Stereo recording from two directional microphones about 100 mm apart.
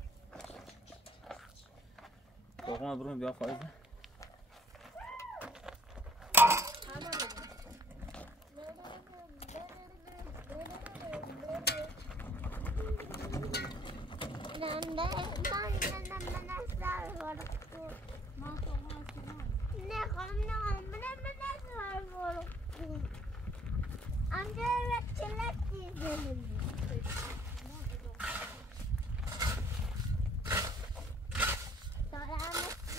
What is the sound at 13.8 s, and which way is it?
Mechanisms, 55° left (ahead or behind).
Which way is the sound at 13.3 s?
35° left (ahead or behind).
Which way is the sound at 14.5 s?
60° right (ahead or behind).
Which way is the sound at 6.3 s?
25° right (ahead or behind).